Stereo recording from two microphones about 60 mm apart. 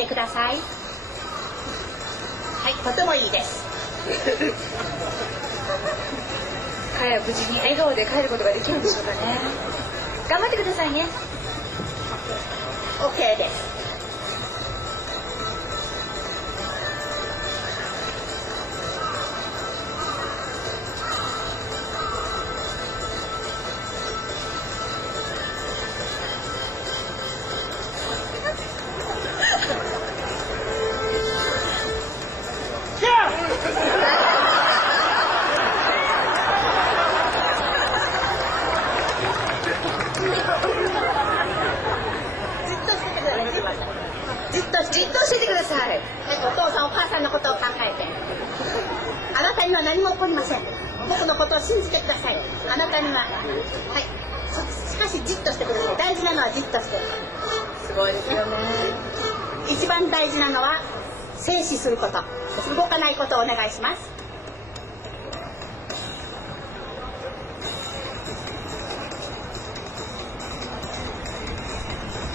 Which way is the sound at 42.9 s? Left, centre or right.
Left.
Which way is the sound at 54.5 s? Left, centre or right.
Left.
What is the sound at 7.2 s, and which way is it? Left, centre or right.
Speech, left.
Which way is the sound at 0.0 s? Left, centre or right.
Left.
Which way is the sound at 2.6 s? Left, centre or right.
Left.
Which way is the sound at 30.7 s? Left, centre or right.
Left.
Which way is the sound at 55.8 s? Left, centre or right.
Left.